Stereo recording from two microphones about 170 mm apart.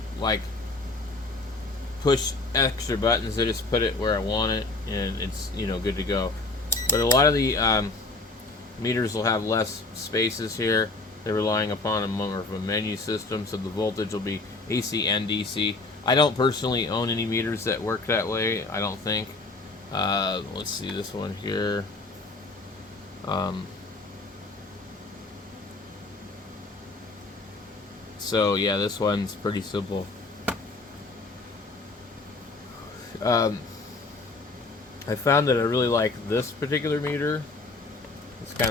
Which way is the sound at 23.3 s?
25° left (ahead or behind).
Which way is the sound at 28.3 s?
25° left (ahead or behind).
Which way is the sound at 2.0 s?
20° left (ahead or behind).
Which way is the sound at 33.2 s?
20° left (ahead or behind).